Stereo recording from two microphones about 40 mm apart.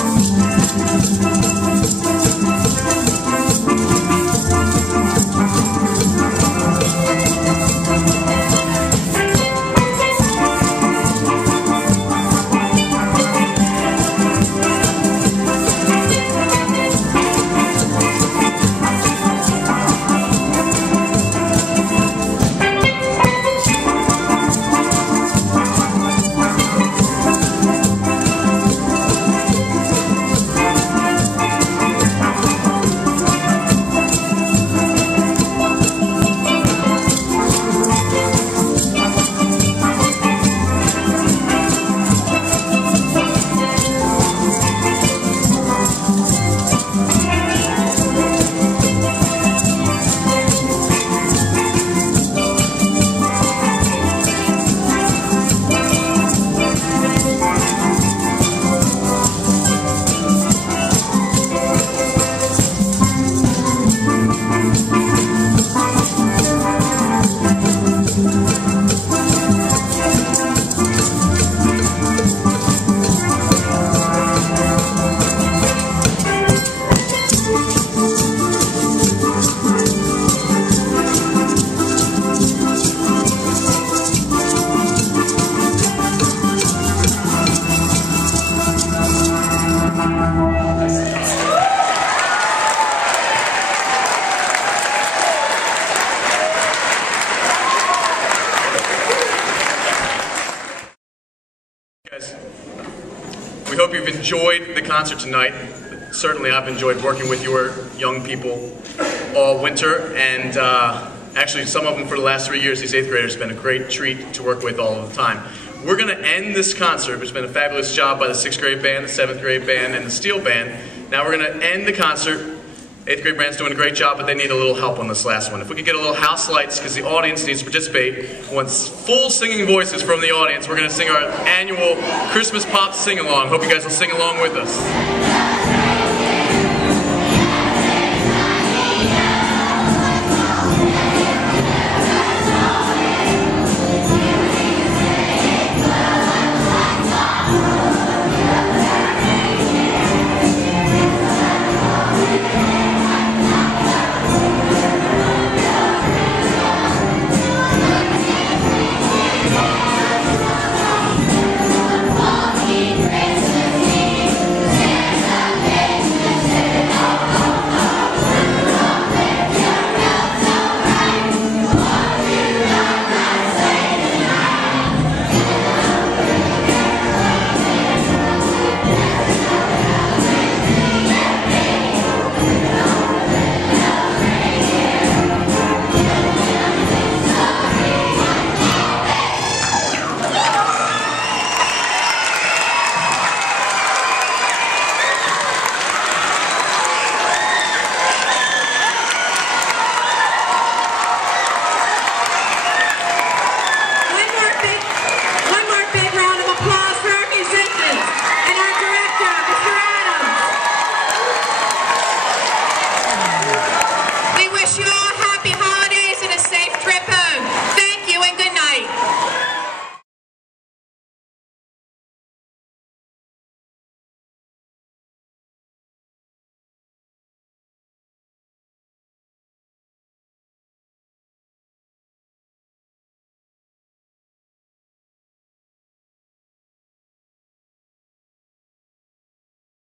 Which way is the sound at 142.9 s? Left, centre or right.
Centre.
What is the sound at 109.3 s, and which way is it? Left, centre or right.
A man's voice, left.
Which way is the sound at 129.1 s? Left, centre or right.
Left.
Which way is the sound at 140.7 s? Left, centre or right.
Centre.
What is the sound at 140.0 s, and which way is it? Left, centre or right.
Music, centre.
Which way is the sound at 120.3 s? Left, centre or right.
Left.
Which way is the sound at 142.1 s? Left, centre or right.
Centre.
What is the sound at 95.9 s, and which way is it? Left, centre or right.
Applause, left.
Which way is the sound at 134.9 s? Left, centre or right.
Centre.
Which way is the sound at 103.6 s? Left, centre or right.
Left.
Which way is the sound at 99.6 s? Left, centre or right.
Centre.